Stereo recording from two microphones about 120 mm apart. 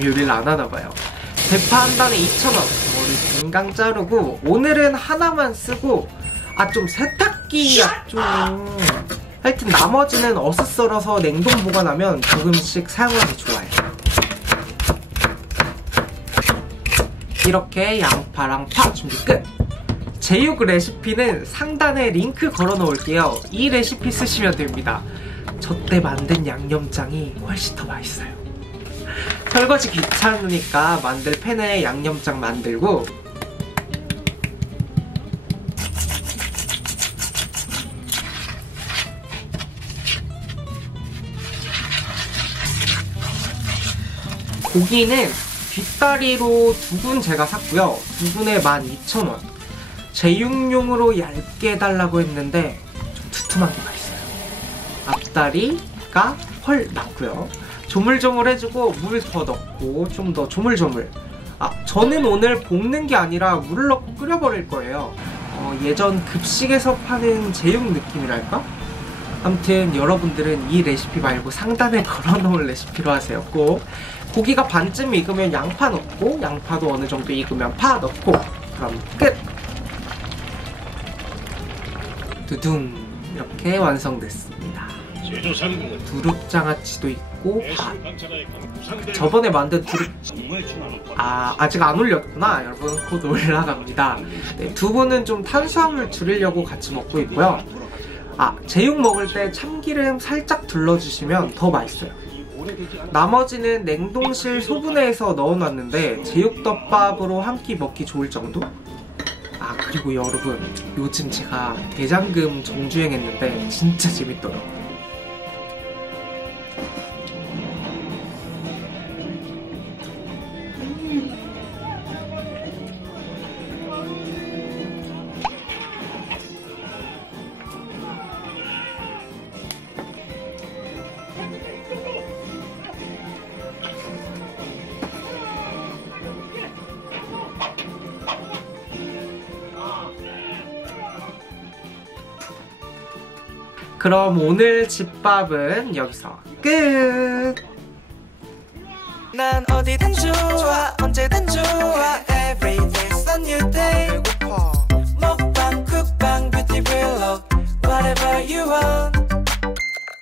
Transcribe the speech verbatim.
요리를 안 하나봐요. 대파 한 단에 이천 원. 머리 금강 자르고 오늘은 하나만 쓰고 아 좀 세탁기야 좀. 하여튼 나머지는 어슷 썰어서 냉동 보관하면 조금씩 사용하기 좋아요. 이렇게 양파랑 파 준비 끝! 제육 레시피는 상단에 링크 걸어 놓을게요. 이 레시피 쓰시면 됩니다. 저 때 만든 양념장이 훨씬 더 맛있어요. 설거지 귀찮으니까 만들 팬에 양념장 만들고 고기는 뒷다리로 두근 제가 샀고요. 두근에 만 이천 원. 제육용으로 얇게 해달라고 했는데 좀 두툼한 게 맛있어요. 앞다리가 헐 낫고요. 조물조물 해주고 물 더 넣고 좀 더 조물조물. 아 저는 오늘 볶는 게 아니라 물을 넣고 끓여버릴 거예요. 어, 예전 급식에서 파는 제육 느낌이랄까? 아무튼 여러분들은 이 레시피 말고 상단에 걸어놓은 레시피로 하세요. 꼭 고기가 반쯤 익으면 양파 넣고 양파도 어느 정도 익으면 파 넣고 그럼 끝! 두둥 이렇게 완성됐습니다. 두릅장아찌도 있고 파. 저번에 만든 두릅 아 아직 안 올렸구나. 여러분 곧 올라갑니다. 네, 두부는 좀 탄수화물 줄이려고 같이 먹고 있고요. 아 제육 먹을 때 참기름 살짝 둘러주시면 더 맛있어요. 나머지는 냉동실 소분해서 넣어놨는데 제육덮밥으로 한 끼 먹기 좋을 정도? 아 그리고 여러분 요즘 제가 대장금 정주행했는데 진짜 재밌더라고요. 그럼 오늘 집밥은 여기서 끝! 난 어디든 좋아 언제든 좋아 Every day's a new day 먹방 쿡방 뷰티 블록 Whatever you want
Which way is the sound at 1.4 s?
15° left (ahead or behind).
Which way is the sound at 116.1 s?
25° right (ahead or behind).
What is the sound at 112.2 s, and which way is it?
Speech, 20° right (ahead or behind).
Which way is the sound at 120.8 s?
20° right (ahead or behind).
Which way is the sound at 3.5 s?
Centre (ahead or behind).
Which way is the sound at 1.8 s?
15° left (ahead or behind).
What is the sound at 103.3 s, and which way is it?
Speech, centre (ahead or behind).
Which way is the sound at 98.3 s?
5° left (ahead or behind).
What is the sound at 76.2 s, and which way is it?
Music, 15° right (ahead or behind).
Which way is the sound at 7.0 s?
10° right (ahead or behind).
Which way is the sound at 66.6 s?
5° left (ahead or behind).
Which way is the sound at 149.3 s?
Centre (ahead or behind).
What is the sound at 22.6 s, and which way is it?
Speech, 10° right (ahead or behind).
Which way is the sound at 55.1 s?
5° left (ahead or behind).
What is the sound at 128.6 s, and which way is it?
Music, 25° right (ahead or behind).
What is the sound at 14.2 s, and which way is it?
Chopping, 15° right (ahead or behind).